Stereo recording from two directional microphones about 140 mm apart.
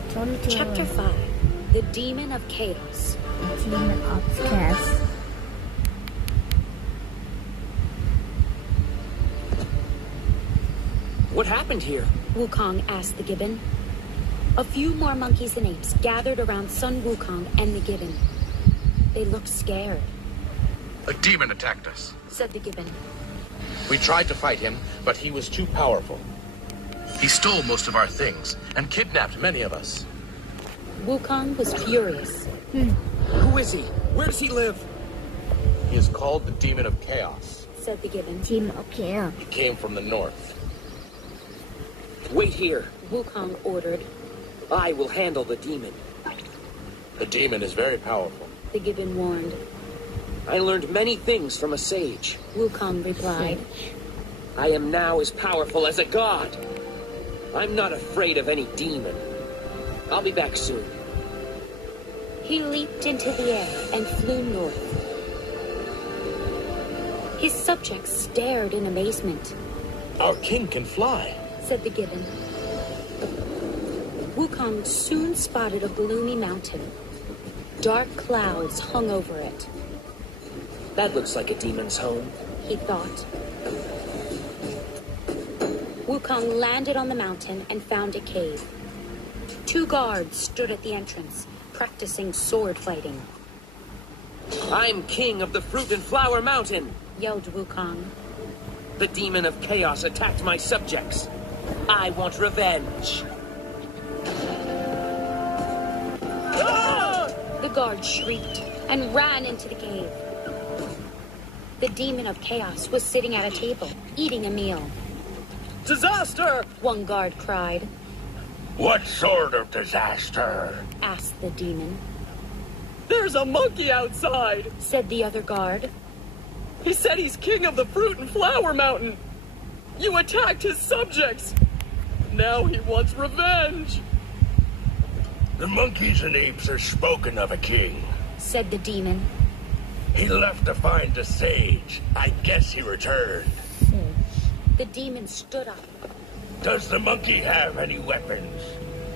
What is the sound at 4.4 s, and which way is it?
Speech, 25° left (ahead or behind).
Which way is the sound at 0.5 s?
30° left (ahead or behind).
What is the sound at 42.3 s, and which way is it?
Speech, 45° left (ahead or behind).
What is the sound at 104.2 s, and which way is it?
Music, 25° left (ahead or behind).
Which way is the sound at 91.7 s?
25° left (ahead or behind).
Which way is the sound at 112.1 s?
35° left (ahead or behind).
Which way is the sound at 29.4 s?
30° left (ahead or behind).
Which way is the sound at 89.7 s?
35° left (ahead or behind).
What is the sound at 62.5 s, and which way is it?
Speech, 30° left (ahead or behind).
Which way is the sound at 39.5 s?
30° left (ahead or behind).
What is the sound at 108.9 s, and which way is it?
Speech, 35° left (ahead or behind).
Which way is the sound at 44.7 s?
30° left (ahead or behind).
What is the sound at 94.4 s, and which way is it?
Speech, 25° left (ahead or behind).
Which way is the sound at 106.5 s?
25° left (ahead or behind).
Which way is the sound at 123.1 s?
30° left (ahead or behind).